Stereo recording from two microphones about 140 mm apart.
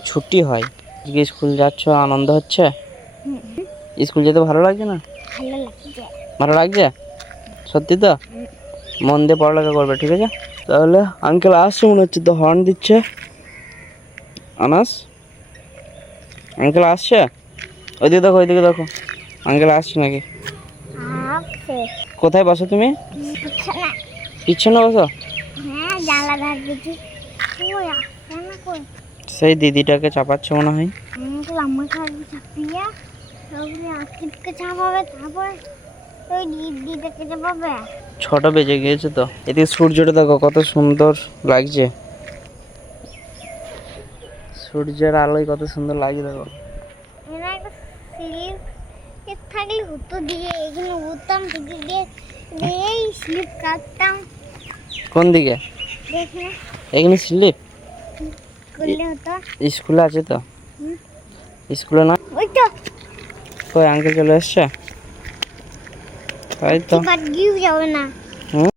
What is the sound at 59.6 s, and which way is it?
Speech, 40° left (ahead or behind).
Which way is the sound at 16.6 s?
65° left (ahead or behind).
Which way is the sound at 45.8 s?
30° left (ahead or behind).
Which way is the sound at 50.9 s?
35° right (ahead or behind).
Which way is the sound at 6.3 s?
40° left (ahead or behind).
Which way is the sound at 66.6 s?
50° left (ahead or behind).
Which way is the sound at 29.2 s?
60° left (ahead or behind).